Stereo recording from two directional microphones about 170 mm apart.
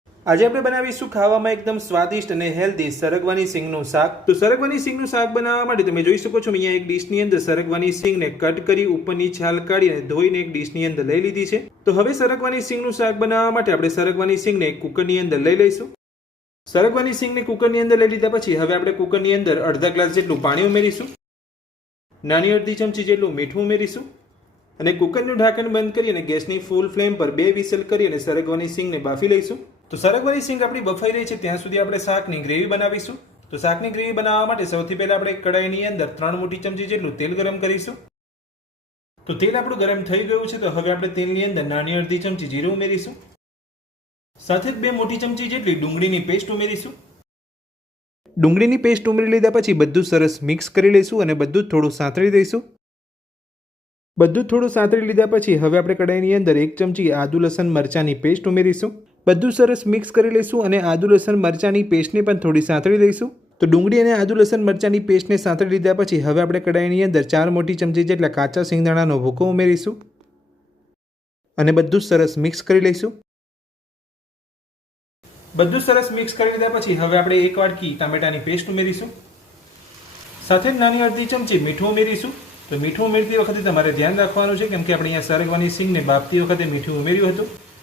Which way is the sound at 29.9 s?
40° left (ahead or behind).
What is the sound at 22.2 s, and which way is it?
A man's voice, 25° left (ahead or behind).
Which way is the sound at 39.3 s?
40° left (ahead or behind).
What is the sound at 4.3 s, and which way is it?
Speech, 20° left (ahead or behind).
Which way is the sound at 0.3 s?
20° right (ahead or behind).